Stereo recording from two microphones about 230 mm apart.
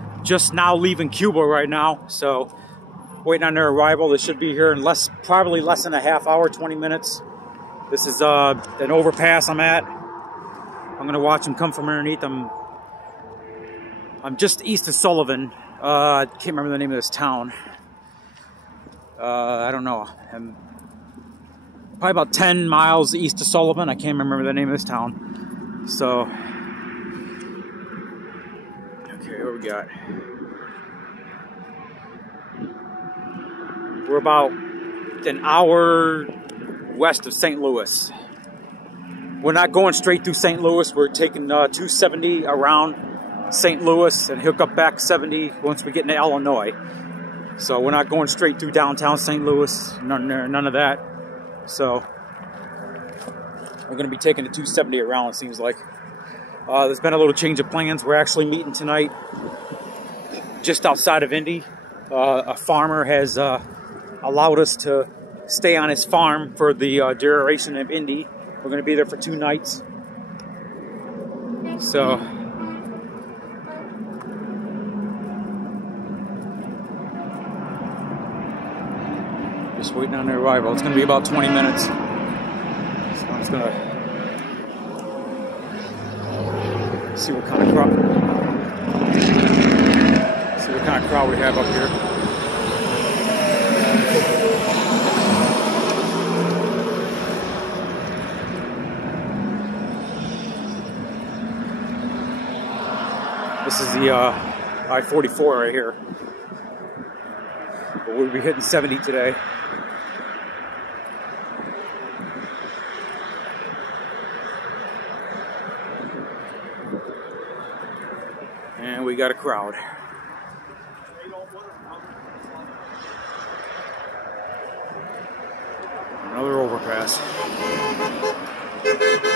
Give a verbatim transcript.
just now leaving Cuba right now, so waiting on their arrival. They should be here in less, probably less than a half hour, twenty minutes. This is uh, an overpass I'm at. I'm gonna watch them come from underneath. I'm, I'm just east of Sullivan. Uh, I can't remember the name of this town. Uh, I don't know. I'm probably about ten miles east of Sullivan. I can't remember the name of this town. So, okay, what we got? We're about an hour west of Saint Louis. We're not going straight through Saint Louis. We're taking uh, two seventy around Saint Louis and hook up back seventy once we get into Illinois. So we're not going straight through downtown Saint Louis, none, none of that. So we're going to be taking the two seventy around, it seems like. Uh, there's been a little change of plans. We're actually meeting tonight just outside of Indy. Uh, a farmer has uh, allowed us to stay on his farm for the uh, duration of Indy. We're going to be there for two nights. So just waiting on their arrival. It's going to be about twenty minutes. So I'm just going to see what kind of crowd, see what kind of crowd we have up here. This is the uh, I forty-four right here. But we'll be hitting seventy today. And we got a crowd. Another overpass.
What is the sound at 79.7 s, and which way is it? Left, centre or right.
Speech, centre.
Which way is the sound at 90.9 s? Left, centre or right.
Centre.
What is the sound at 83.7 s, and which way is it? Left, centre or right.
Vehicle, right.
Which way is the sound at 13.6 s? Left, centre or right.
Right.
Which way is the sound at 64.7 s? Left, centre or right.
Centre.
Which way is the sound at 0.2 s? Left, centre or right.
Centre.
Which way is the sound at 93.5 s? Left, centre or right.
Left.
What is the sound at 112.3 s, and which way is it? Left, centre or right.
Vehicle, right.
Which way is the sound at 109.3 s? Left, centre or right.
Right.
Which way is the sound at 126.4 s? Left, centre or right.
Centre.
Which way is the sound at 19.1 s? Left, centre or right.
Centre.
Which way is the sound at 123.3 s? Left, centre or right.
Right.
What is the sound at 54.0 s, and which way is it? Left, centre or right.
Speech, centre.